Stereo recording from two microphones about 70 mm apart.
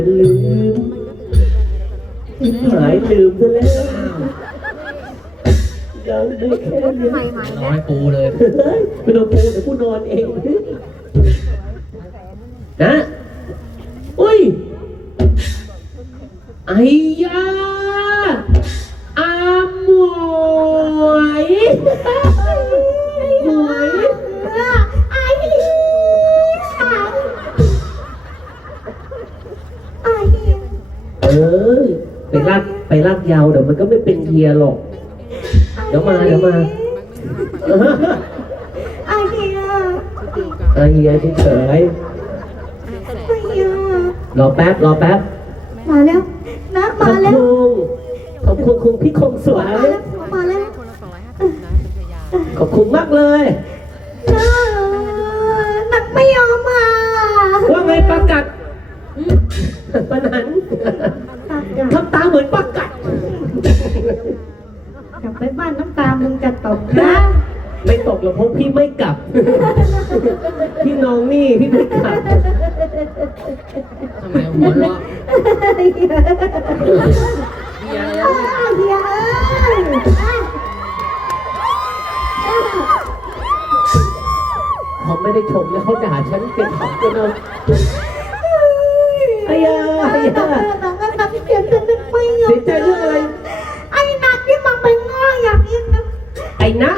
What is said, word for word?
ลืมหายลืมซะแล้วยังได้แค่นี้น้อยปูเลยไม่ต้องปูเดี๋ยวกูนอนเองนะอุ้ยไอ้ยาอามวยหวยไอ้ไอ้เออไปลากไปลากยาวเดี๋ยวมันก็ไม่เป็นเฮียหรอกเดี๋ยวมาเดี๋ยวมาไอ้เฮียไอ้เฮียเฉยๆรอแป๊บรอแป๊บมาแล้วนักมาแล้วขอบคุณคุณพี่คงสวยมาแล้วขอบคุณมากเลยนักไม่ยอมมาว่าไงปากัดปนันทำตาเหมือนปากัดกลับไปบ้านน้ำตามึงจะตกนะไม่ตกหรอกเพราะพี่ไม่กลับพี่น้องนี่พี่ไม่กลับทำไมหัวเราะเฮียเฮียเฮียเขาไม่ได้ชมแล้วเขาด่าฉันเป็นของกันเอาไอ้ยาไอ้ยาหนังกันหนักเสียใจไม่ยอมเสียใจเรื่องอะไรไอ้หนักที่มันไปง้ออย่างนี้นะไอ้นะ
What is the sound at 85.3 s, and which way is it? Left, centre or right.
Speech, centre.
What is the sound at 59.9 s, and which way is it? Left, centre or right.
Speech, centre.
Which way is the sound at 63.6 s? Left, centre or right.
Centre.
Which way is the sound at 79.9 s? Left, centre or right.
Centre.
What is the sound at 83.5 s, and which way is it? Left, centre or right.
Music, centre.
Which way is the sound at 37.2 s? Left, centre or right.
Centre.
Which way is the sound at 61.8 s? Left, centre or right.
Centre.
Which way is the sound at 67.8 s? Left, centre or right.
Centre.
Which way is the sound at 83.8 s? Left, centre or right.
Centre.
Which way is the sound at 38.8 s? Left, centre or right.
Centre.